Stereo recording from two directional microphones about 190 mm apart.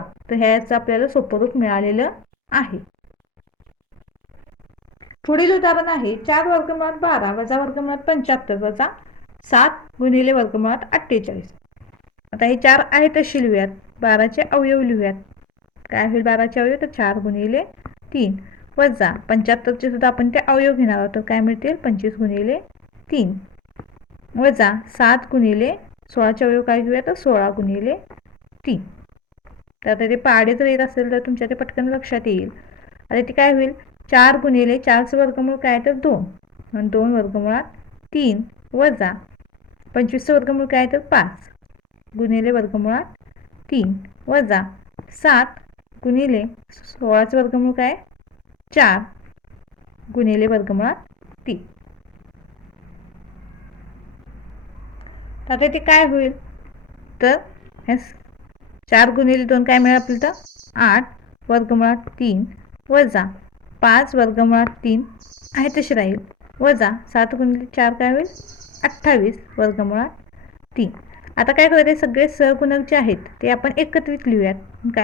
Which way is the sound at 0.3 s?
45° left (ahead or behind).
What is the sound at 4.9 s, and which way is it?
A woman's voice, 20° left (ahead or behind).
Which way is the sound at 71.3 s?
45° left (ahead or behind).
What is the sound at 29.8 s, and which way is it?
A woman's voice, 50° left (ahead or behind).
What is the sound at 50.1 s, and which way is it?
A woman's voice, 50° left (ahead or behind).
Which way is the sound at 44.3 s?
50° left (ahead or behind).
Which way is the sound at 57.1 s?
50° left (ahead or behind).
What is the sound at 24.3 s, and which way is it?
A woman's voice, 50° left (ahead or behind).